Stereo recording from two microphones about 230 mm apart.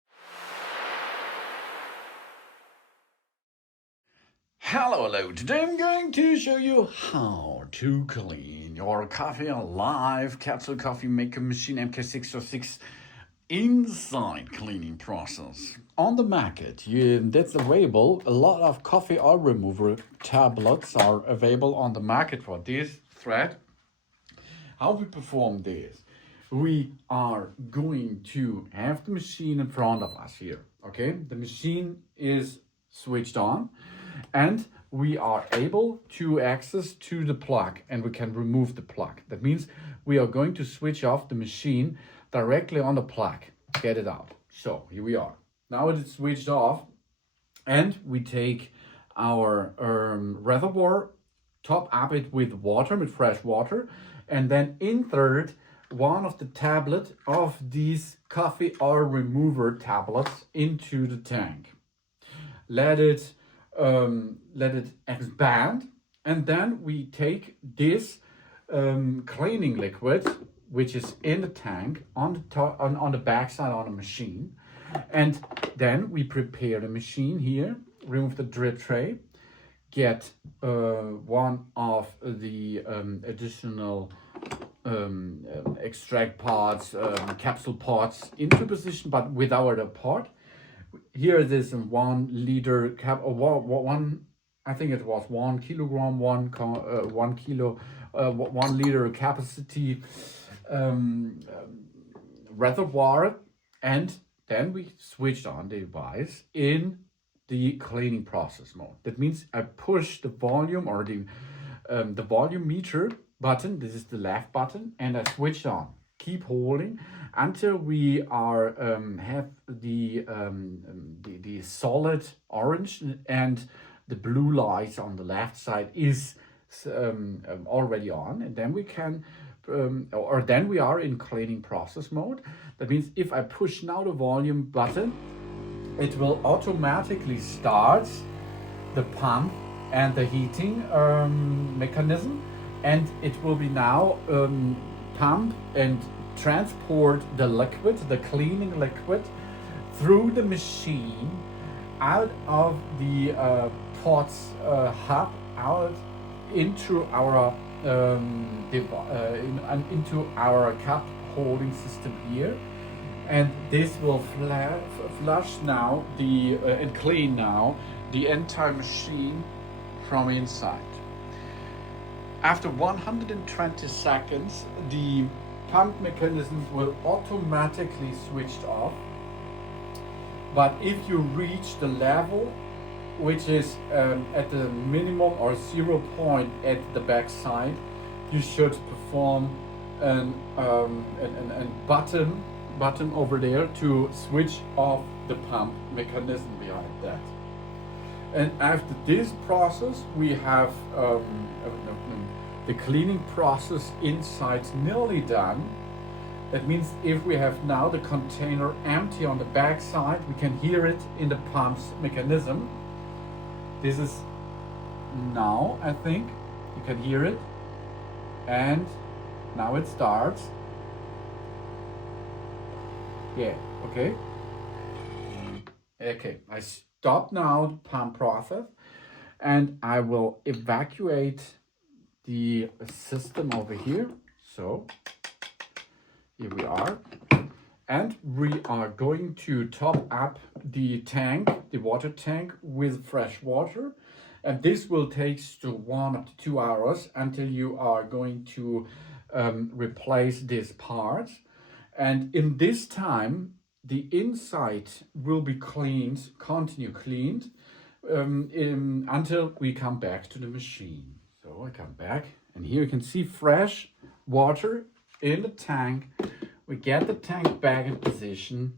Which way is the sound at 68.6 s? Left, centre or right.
Centre.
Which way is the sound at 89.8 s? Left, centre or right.
Centre.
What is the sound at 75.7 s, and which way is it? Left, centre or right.
Speech, centre.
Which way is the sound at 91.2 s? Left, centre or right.
Centre.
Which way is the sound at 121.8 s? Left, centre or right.
Centre.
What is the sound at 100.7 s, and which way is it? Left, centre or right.
Speech, right.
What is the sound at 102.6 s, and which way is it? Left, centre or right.
Speech, centre.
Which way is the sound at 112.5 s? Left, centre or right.
Centre.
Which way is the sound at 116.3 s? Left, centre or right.
Centre.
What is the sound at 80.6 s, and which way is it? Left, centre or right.
Speech, centre.